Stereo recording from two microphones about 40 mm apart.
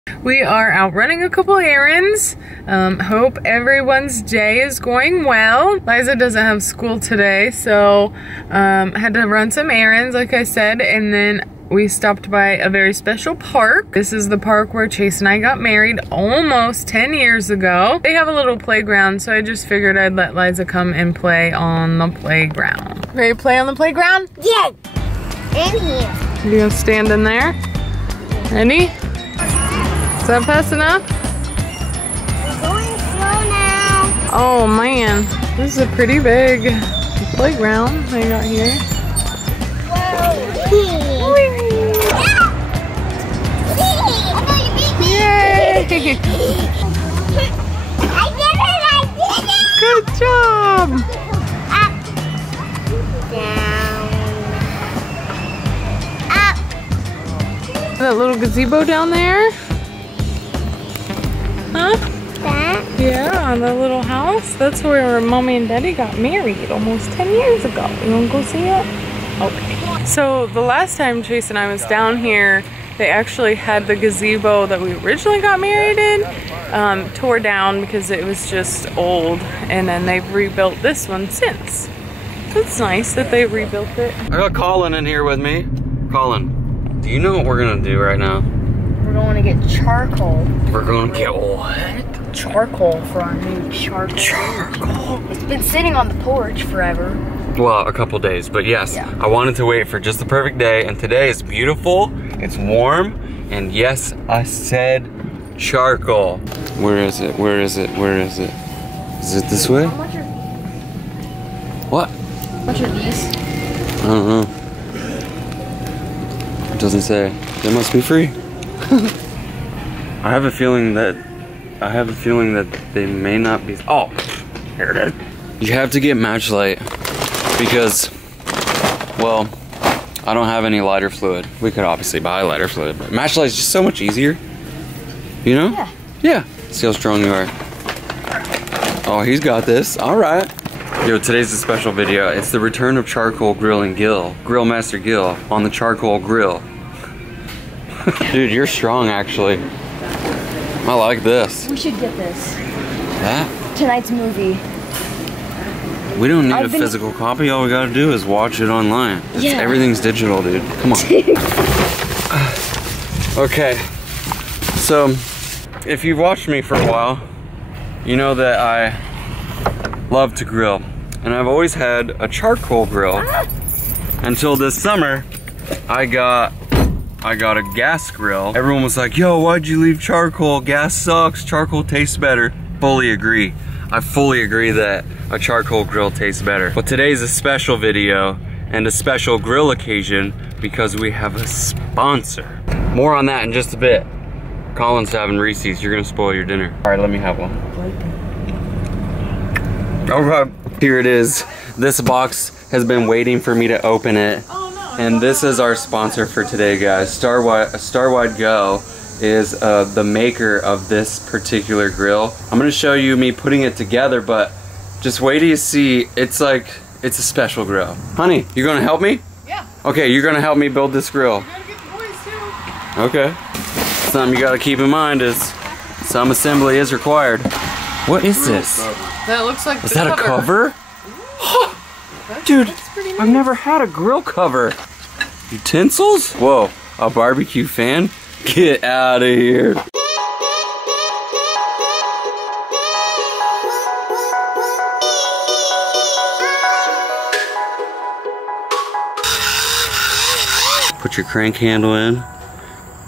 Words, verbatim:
We are out running a couple errands. Um, hope everyone's day is going well. Liza doesn't have school today, so um, had to run some errands, like I said, and then we stopped by a very special park. This is the park where Chase and I got married almost ten years ago. They have a little playground, so I just figured I'd let Liza come and play on the playground. Ready to play on the playground? Yeah. In here. You gonna stand in there? Ready? Is that fast enough? We're going slow now. Oh man, this is a pretty big playground they got here. Whoa. Yay! I did it! I did it! Good job! Up, down, up. That little gazebo down there? Huh? That? Yeah, the little house. That's where Mommy and Daddy got married almost ten years ago. You wanna go see it? Okay. So the last time Chase and I was down here, they actually had the gazebo that we originally got married in um, tore down because it was just old, and then they've rebuilt this one since. So it's nice that they rebuilt it. I got Colin in here with me. Colin, do you know what we're gonna do right now? We're going to get charcoal. We're going to get what? Charcoal for our new charcoal. Charcoal? It's been sitting on the porch forever. Well, a couple days, but yes, yeah. I wanted to wait for just the perfect day, and today is beautiful, it's warm, and yes, I said charcoal. Where is it? Where is it? Where is it? Is it this way? How much are these? What? How much are these? I don't know. It doesn't say. They must be free. I have a feeling that, I have a feeling that they may not be, oh, here it is. You have to get match light. Because, well, I don't have any lighter fluid. We could obviously buy lighter fluid, but match light is just so much easier. You know? Yeah. Yeah. See how strong you are. Oh, he's got this. All right. Yo, today's a special video. It's the return of Charcoal Grill and Gill. Grill Master Gill on the charcoal grill. Dude, you're strong, actually. I like this. We should get this. That? Tonight's movie. We don't need I've a been... physical copy. All we gotta do is watch it online. It's, yeah. Everything's digital, dude. Come on. Okay. So, if you've watched me for a while, you know that I love to grill. And I've always had a charcoal grill ah. until this summer. I got I got a gas grill. Everyone was like, yo, why'd you leave charcoal? Gas sucks. Charcoal tastes better. Fully agree. I fully agree that a charcoal grill tastes better. But today's a special video and a special grill occasion because we have a sponsor. More on that in just a bit. Colin's having Reese's. You're gonna spoil your dinner. All right, let me have one. Okay, here it is. This box has been waiting for me to open it. And this is our sponsor for today, guys. Starwide, Starwide Go is uh, the maker of this particular grill. I'm gonna show you me putting it together, but just wait till you see. It's like, it's a special grill. Honey, you gonna help me? Yeah. Okay, you're gonna help me build this grill. You gotta get the boys too. Okay. Something you gotta keep in mind is some assembly is required. What is this? That looks like Is that cover. a cover? That's, Dude, that's pretty nice. I've never had a grill cover. Utensils? Whoa, a barbecue fan? Get out of here. Put your crank handle in.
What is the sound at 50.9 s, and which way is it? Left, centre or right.
Music, centre.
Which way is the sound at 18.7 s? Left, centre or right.
Right.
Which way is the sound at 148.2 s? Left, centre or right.
Centre.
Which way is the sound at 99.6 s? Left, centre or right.
Centre.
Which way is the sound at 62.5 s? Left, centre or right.
Centre.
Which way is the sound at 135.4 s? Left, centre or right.
Centre.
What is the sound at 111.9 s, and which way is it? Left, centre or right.
Speech, centre.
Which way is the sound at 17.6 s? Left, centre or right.
Right.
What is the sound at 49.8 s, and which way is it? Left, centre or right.
Speech, centre.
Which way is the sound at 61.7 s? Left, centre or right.
Centre.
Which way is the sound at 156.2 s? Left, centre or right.
Centre.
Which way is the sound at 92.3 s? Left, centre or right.
Centre.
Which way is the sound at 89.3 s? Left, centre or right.
Left.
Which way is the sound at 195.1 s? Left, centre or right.
Centre.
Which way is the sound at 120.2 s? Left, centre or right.
Centre.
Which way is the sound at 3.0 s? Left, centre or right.
Centre.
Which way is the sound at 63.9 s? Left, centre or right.
Centre.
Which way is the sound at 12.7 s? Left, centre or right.
Centre.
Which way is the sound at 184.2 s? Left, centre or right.
Centre.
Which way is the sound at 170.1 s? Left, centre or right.
Centre.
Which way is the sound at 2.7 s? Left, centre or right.
Centre.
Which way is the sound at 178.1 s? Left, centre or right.
Left.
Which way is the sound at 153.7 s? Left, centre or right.
Right.